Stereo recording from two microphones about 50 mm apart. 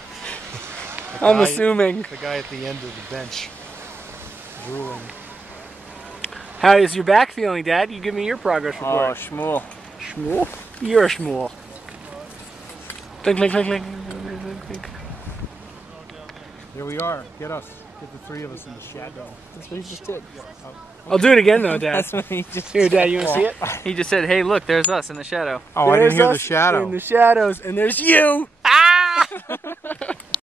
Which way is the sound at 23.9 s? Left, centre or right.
Centre.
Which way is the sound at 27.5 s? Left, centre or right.
Left.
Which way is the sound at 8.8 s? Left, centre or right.
Left.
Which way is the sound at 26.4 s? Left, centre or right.
Left.